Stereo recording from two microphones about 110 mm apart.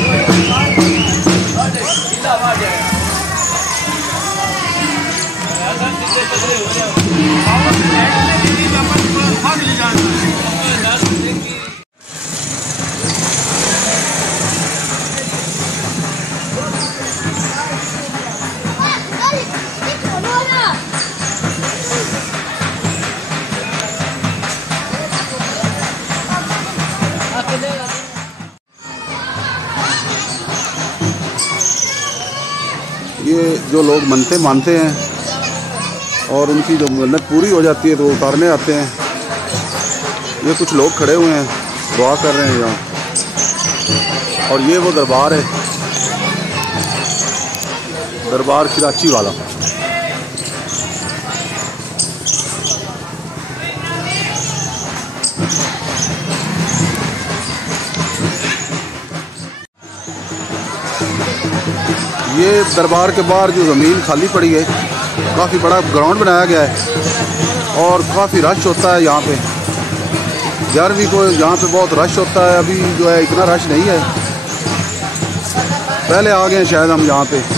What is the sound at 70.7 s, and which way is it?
Speech, 5° right (ahead or behind).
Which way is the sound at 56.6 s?
Centre (ahead or behind).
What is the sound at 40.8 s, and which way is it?
Speech, centre (ahead or behind).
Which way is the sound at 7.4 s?
20° right (ahead or behind).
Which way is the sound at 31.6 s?
30° left (ahead or behind).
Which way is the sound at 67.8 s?
Centre (ahead or behind).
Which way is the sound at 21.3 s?
Centre (ahead or behind).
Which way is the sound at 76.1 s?
Centre (ahead or behind).